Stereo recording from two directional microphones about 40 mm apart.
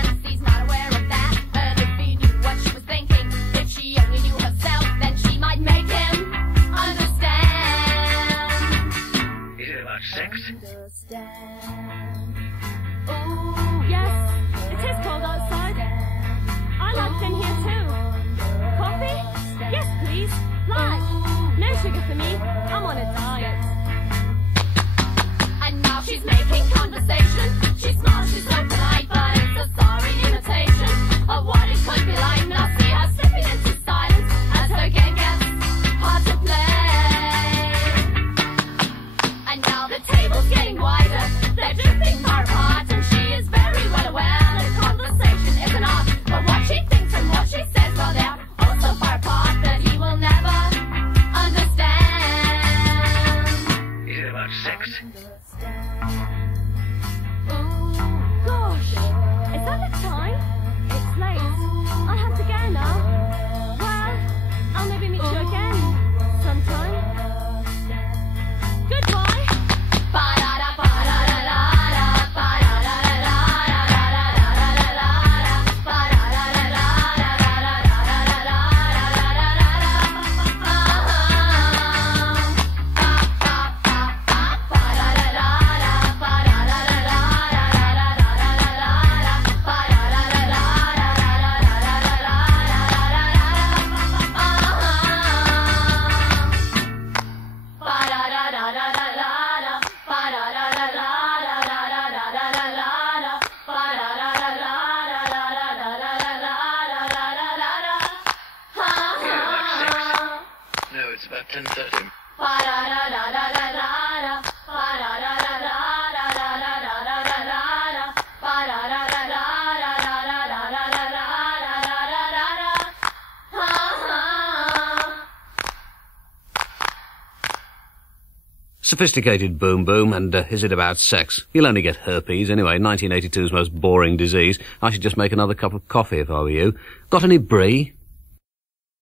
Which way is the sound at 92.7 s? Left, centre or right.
Left.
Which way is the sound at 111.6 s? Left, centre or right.
Left.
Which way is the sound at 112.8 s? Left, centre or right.
Left.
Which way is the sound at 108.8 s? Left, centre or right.
Left.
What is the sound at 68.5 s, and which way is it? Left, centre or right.
Music, left.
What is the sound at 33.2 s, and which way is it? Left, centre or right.
Music, left.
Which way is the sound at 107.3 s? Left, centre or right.
Left.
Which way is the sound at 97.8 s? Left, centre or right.
Left.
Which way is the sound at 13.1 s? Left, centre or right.
Left.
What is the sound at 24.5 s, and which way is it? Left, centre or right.
Music, left.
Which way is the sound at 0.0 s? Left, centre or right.
Left.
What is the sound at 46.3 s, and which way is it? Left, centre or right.
Music, left.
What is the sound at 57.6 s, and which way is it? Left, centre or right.
Music, left.